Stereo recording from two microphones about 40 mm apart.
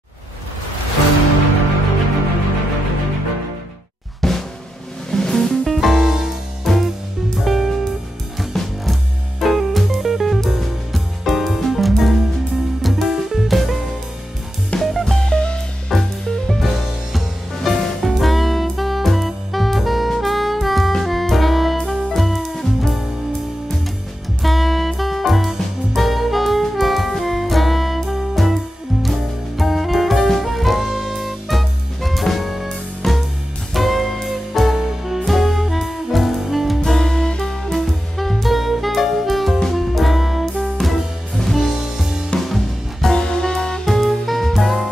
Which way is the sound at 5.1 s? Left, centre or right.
Centre.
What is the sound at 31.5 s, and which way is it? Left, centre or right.
Music, centre.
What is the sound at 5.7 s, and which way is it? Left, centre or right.
Music, centre.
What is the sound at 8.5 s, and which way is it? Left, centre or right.
Music, centre.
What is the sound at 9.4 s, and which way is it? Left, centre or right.
Music, centre.